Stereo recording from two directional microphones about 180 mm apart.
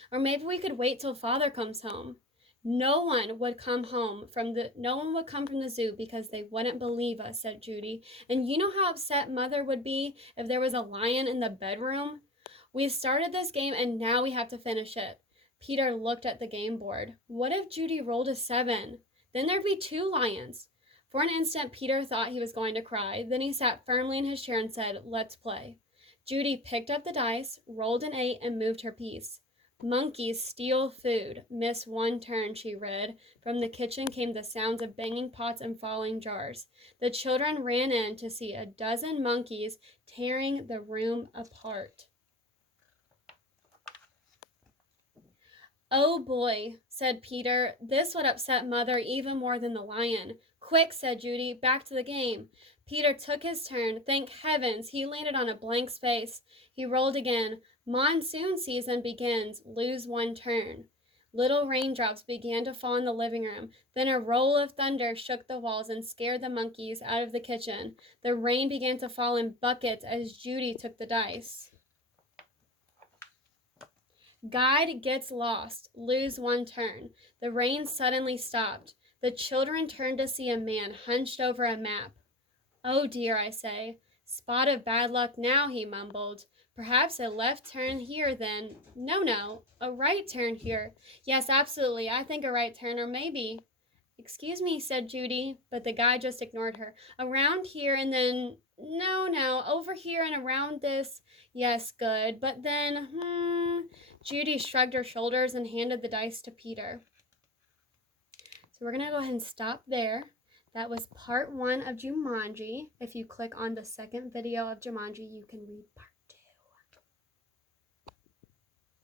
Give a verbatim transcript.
Or maybe we could wait till Father comes home. No one would come home from the, no one would come from the zoo because they wouldn't believe us, said Judy. And you know how upset Mother would be if there was a lion in the bedroom? We've started this game and now we have to finish it. Peter looked at the game board. What if Judy rolled a seven? Then there'd be two lions. For an instant, Peter thought he was going to cry. Then he sat firmly in his chair and said, let's play. Judy picked up the dice, rolled an eight, and moved her piece. Monkeys steal food. Miss one turn, she read. From the kitchen came the sounds of banging pots and falling jars. The children ran in to see a dozen monkeys tearing the room apart. Oh boy, said Peter. This would upset Mother even more than the lion. Quick, said Judy, back to the game. Peter took his turn. Thank heavens, he landed on a blank space. He rolled again. Monsoon season begins. Lose one turn. Little raindrops began to fall in the living room. Then a roll of thunder shook the walls and scared the monkeys out of the kitchen. The rain began to fall in buckets as Judy took the dice. Guide gets lost. Lose one turn. The rain suddenly stopped. The children turned to see a man hunched over a map. Oh dear, I say. Spot of bad luck now, he mumbled. Perhaps a left turn here then. No, no, a right turn here. Yes, absolutely, I think a right turn, or maybe. Excuse me, said Judy, but the guy just ignored her. Around here and then, no, no, over here and around this. Yes, good, but then, hmm. Judy shrugged her shoulders and handed the dice to Peter. So we're going to go ahead and stop there. That was part one of Jumanji. If you click on the second video of Jumanji, you can read part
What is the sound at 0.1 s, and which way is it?
Speech, 35° right (ahead or behind).